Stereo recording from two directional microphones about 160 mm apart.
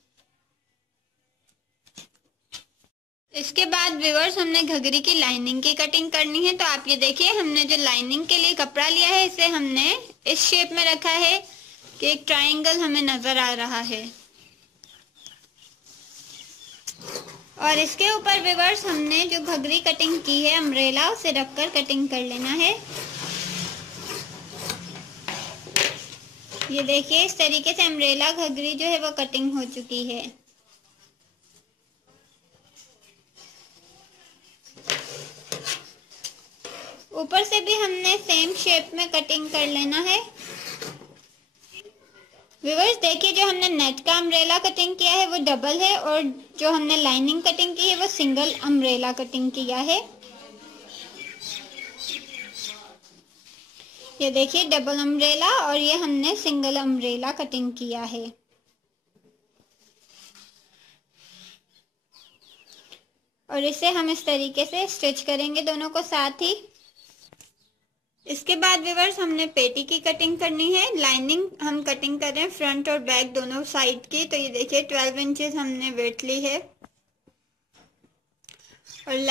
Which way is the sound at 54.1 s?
10° right (ahead or behind).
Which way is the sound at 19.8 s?
15° right (ahead or behind).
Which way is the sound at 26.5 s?
15° right (ahead or behind).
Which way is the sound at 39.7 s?
10° right (ahead or behind).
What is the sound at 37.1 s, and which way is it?
A woman's voice, 10° right (ahead or behind).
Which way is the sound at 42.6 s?
5° right (ahead or behind).